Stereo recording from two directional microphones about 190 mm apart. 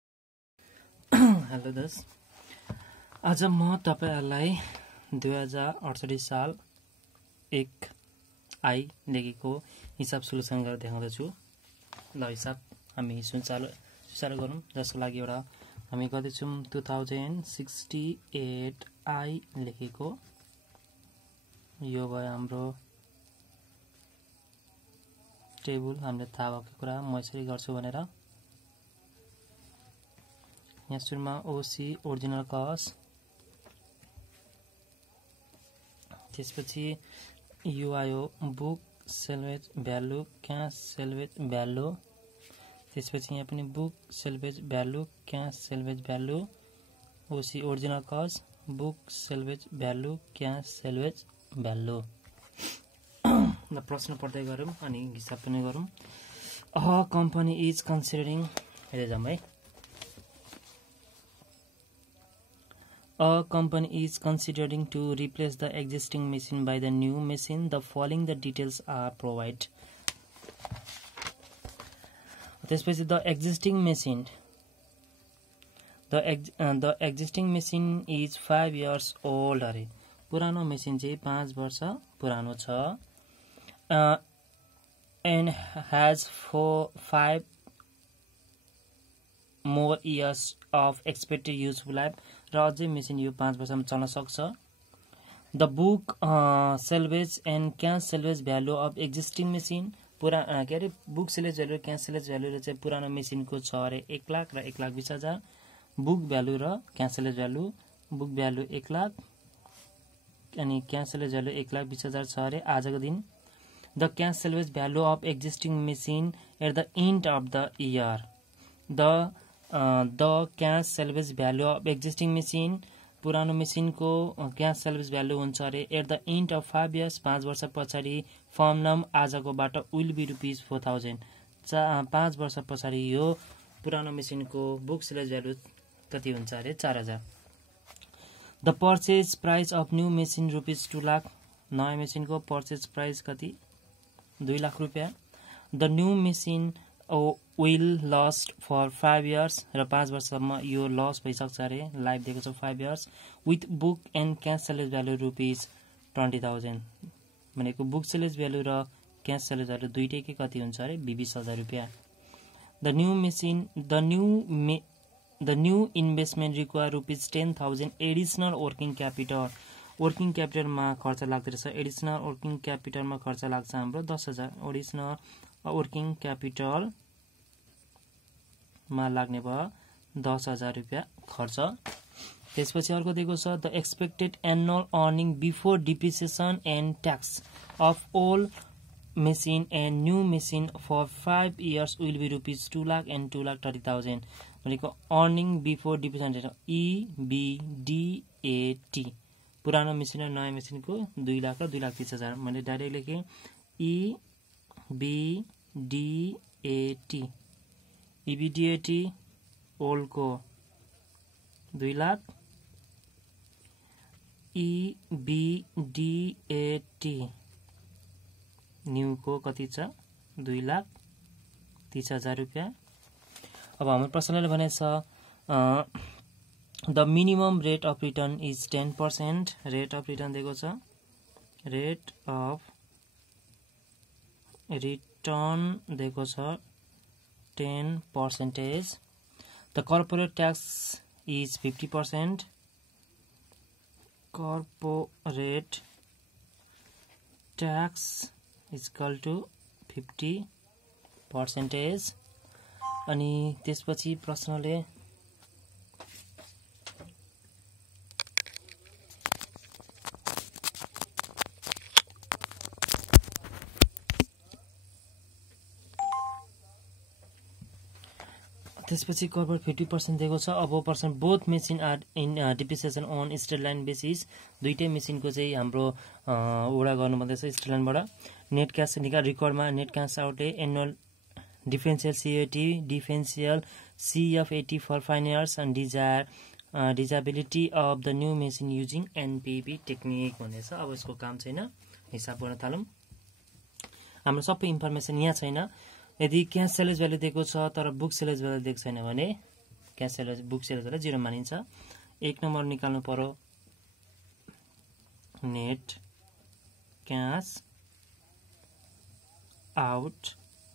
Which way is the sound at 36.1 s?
35° right (ahead or behind).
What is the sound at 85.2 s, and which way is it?
Speech, 30° right (ahead or behind).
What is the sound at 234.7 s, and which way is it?
Speech, 30° right (ahead or behind).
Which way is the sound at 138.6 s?
35° right (ahead or behind).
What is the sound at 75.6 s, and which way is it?
Speech, 35° right (ahead or behind).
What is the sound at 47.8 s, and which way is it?
Speech, 30° right (ahead or behind).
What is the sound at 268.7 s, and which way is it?
Speech, 40° right (ahead or behind).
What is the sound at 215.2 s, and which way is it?
Speech, 30° right (ahead or behind).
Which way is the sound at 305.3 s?
35° right (ahead or behind).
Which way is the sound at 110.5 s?
25° right (ahead or behind).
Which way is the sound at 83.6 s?
30° right (ahead or behind).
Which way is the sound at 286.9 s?
40° right (ahead or behind).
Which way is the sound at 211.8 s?
30° right (ahead or behind).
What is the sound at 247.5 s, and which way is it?
Speech, 30° right (ahead or behind).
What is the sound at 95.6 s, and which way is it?
A man's voice, 30° right (ahead or behind).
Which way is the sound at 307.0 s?
35° right (ahead or behind).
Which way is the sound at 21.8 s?
25° right (ahead or behind).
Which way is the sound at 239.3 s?
30° right (ahead or behind).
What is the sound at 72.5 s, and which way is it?
Speech, 35° right (ahead or behind).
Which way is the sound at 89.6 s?
30° right (ahead or behind).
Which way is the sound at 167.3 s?
35° right (ahead or behind).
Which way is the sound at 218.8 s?
30° right (ahead or behind).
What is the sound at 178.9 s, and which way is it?
Speech, 30° right (ahead or behind).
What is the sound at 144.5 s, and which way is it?
Speech, 35° right (ahead or behind).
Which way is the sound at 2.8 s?
40° right (ahead or behind).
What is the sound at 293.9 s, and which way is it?
Speech, 35° right (ahead or behind).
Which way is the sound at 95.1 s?
30° right (ahead or behind).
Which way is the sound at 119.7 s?
35° right (ahead or behind).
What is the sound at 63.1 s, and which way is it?
Speech, 35° right (ahead or behind).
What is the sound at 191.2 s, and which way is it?
Speech, 35° right (ahead or behind).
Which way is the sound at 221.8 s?
30° right (ahead or behind).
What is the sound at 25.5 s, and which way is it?
Speech, 25° right (ahead or behind).